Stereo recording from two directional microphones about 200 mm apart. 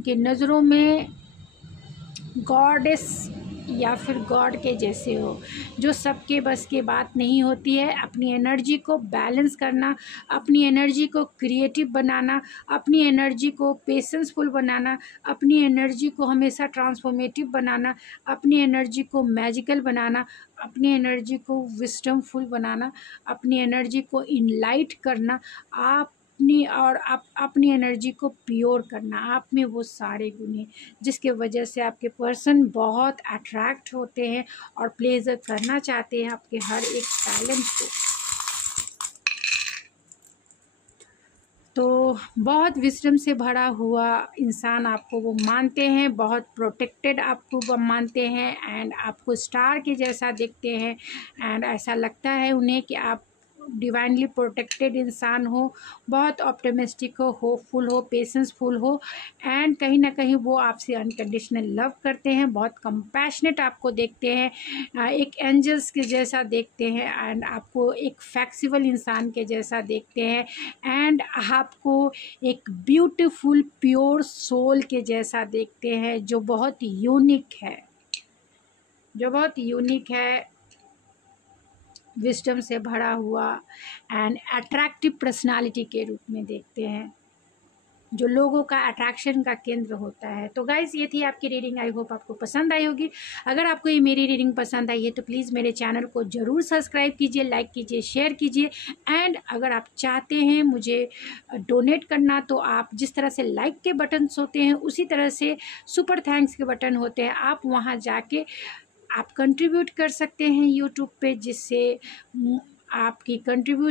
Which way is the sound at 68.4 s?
50° left (ahead or behind).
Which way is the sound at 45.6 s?
50° left (ahead or behind).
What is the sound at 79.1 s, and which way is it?
A woman's voice, 55° left (ahead or behind).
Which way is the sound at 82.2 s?
55° left (ahead or behind).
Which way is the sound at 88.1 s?
50° left (ahead or behind).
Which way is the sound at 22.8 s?
55° left (ahead or behind).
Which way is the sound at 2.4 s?
50° left (ahead or behind).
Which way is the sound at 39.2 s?
Centre (ahead or behind).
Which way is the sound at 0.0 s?
55° left (ahead or behind).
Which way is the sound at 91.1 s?
55° left (ahead or behind).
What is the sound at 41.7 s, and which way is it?
Speech, 50° left (ahead or behind).